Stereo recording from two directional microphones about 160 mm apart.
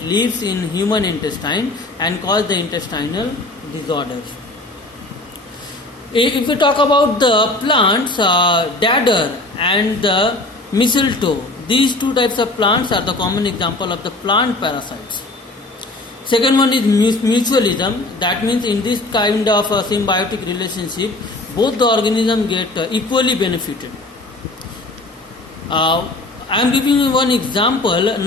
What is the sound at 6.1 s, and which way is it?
A man's voice, 30° left (ahead or behind).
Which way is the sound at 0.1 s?
25° left (ahead or behind).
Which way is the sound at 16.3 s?
30° left (ahead or behind).